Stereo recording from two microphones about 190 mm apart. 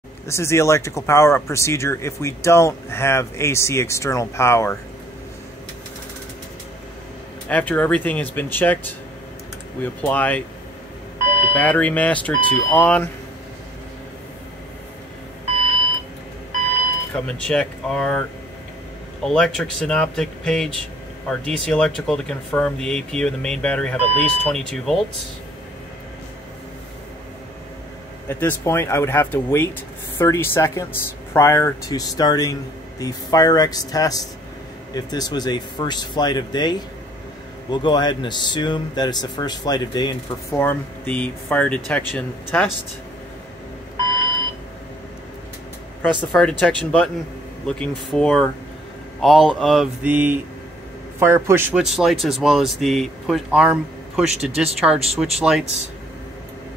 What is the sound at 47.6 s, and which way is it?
A man's voice, 5° left (ahead or behind).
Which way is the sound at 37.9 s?
25° left (ahead or behind).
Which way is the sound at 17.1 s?
5° left (ahead or behind).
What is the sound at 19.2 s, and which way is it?
Speech, 5° left (ahead or behind).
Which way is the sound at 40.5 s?
10° left (ahead or behind).